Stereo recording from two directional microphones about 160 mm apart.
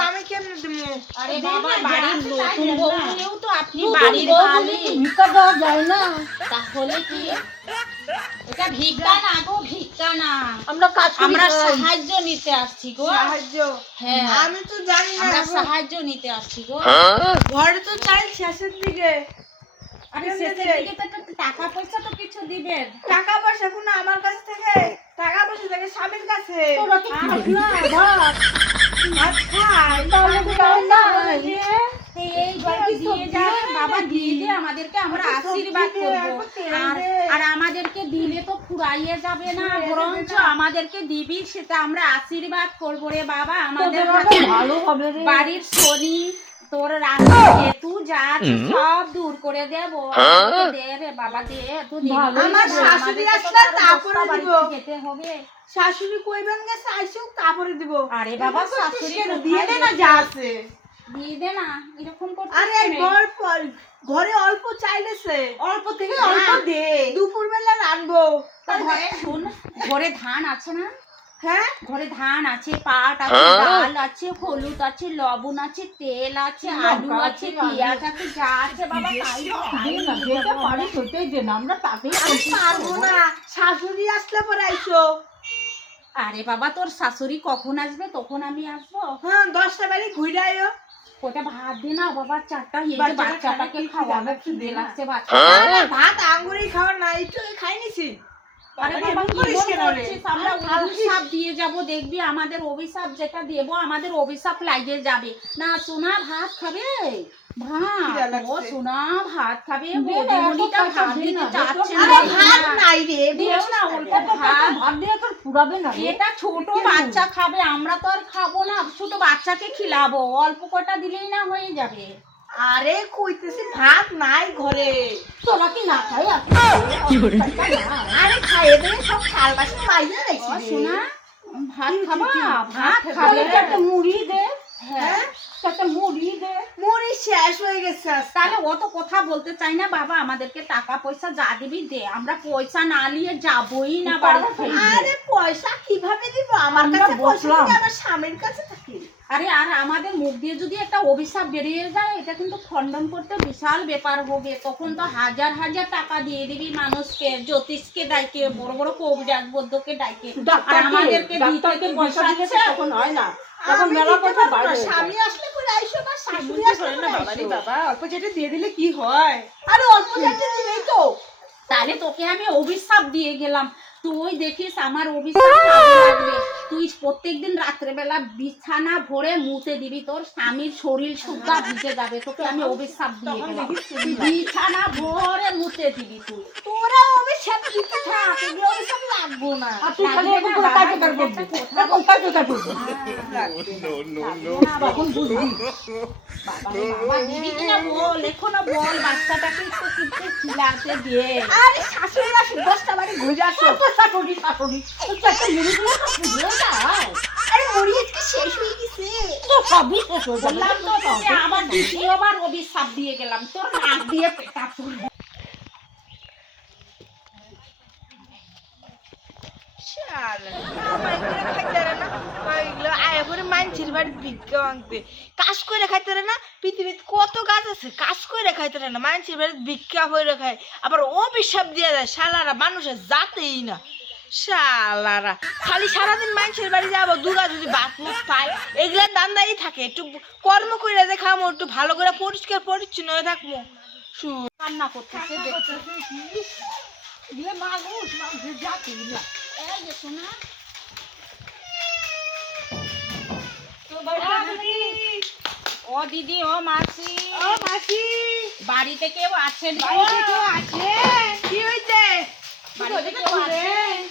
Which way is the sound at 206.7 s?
Centre (ahead or behind).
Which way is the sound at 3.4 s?
5° right (ahead or behind).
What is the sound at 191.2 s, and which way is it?
Speech, 25° right (ahead or behind).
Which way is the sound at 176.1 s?
Centre (ahead or behind).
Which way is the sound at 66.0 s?
5° right (ahead or behind).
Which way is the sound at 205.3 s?
Centre (ahead or behind).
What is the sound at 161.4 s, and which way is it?
A woman's voice, 30° right (ahead or behind).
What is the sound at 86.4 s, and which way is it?
A woman's voice, centre (ahead or behind).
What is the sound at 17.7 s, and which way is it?
A woman's voice, 30° right (ahead or behind).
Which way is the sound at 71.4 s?
20° right (ahead or behind).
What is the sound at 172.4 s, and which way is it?
A woman's voice, 5° right (ahead or behind).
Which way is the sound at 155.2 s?
Centre (ahead or behind).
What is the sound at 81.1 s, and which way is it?
Speech, 40° right (ahead or behind).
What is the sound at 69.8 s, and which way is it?
A woman's voice, 10° right (ahead or behind).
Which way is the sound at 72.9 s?
5° right (ahead or behind).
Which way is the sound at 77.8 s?
5° right (ahead or behind).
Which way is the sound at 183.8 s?
Centre (ahead or behind).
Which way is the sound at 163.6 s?
15° right (ahead or behind).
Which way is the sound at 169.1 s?
10° right (ahead or behind).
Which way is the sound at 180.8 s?
5° right (ahead or behind).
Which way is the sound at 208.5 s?
20° right (ahead or behind).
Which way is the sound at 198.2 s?
15° left (ahead or behind).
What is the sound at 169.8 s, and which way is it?
A child's voice, 20° right (ahead or behind).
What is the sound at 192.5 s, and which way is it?
Speech, centre (ahead or behind).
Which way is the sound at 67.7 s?
20° right (ahead or behind).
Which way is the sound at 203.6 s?
25° right (ahead or behind).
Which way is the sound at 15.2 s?
10° right (ahead or behind).